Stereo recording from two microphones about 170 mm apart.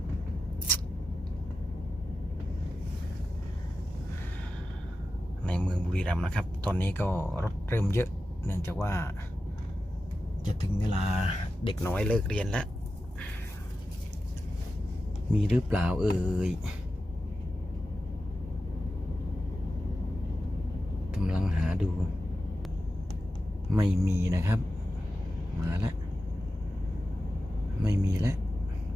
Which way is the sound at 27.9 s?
20° right (ahead or behind).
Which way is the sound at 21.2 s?
5° right (ahead or behind).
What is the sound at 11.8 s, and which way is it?
Speech, 10° left (ahead or behind).